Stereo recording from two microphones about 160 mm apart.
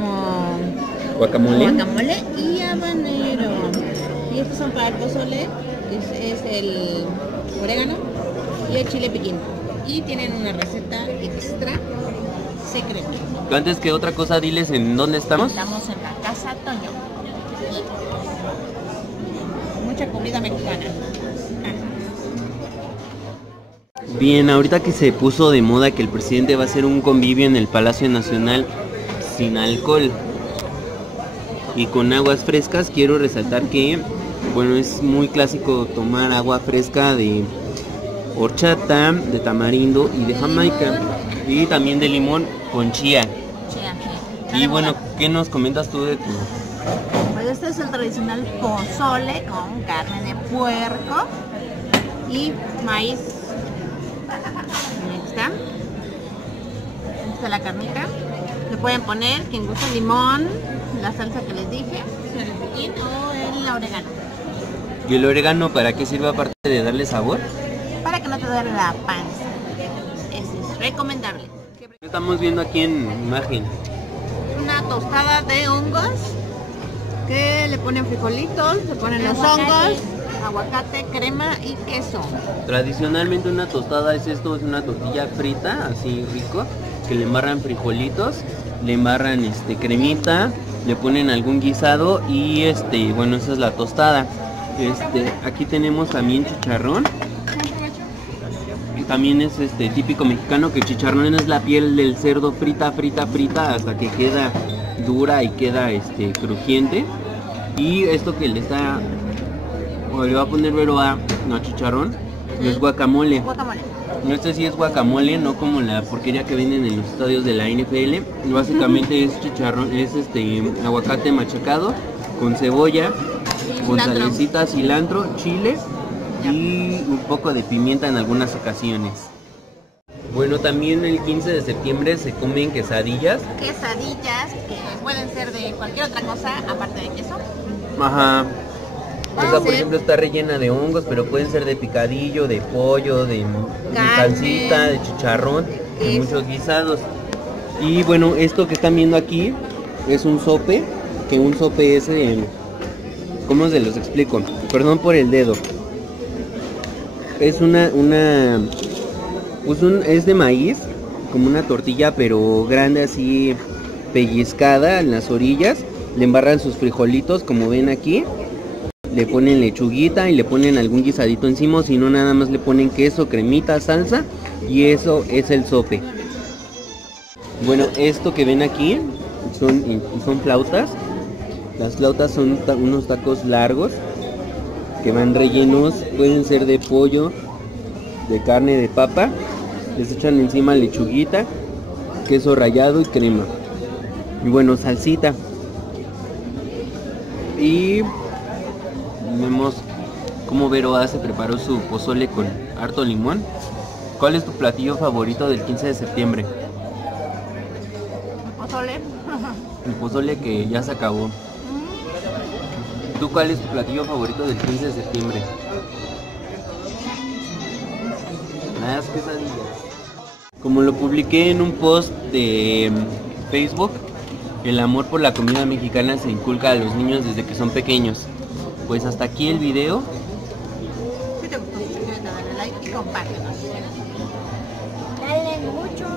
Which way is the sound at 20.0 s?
5° right (ahead or behind).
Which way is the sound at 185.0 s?
15° left (ahead or behind).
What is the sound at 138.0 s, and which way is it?
Speech, 15° right (ahead or behind).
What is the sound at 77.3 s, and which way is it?
Speech, 45° left (ahead or behind).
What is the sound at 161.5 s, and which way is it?
Speech, 15° left (ahead or behind).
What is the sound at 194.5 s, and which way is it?
Speech, 10° left (ahead or behind).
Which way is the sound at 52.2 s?
5° right (ahead or behind).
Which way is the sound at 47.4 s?
Centre (ahead or behind).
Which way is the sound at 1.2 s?
Centre (ahead or behind).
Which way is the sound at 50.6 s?
Centre (ahead or behind).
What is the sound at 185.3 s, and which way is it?
Speech, 30° left (ahead or behind).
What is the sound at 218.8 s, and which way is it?
Speech, 10° right (ahead or behind).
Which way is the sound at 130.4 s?
10° right (ahead or behind).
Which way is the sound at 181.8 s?
25° left (ahead or behind).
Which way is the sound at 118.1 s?
5° right (ahead or behind).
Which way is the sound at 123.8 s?
10° left (ahead or behind).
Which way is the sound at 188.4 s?
20° left (ahead or behind).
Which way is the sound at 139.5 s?
10° right (ahead or behind).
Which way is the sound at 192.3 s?
25° left (ahead or behind).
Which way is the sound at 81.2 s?
30° left (ahead or behind).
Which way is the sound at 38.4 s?
10° right (ahead or behind).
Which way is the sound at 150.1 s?
25° right (ahead or behind).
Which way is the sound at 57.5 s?
5° right (ahead or behind).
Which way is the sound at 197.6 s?
5° left (ahead or behind).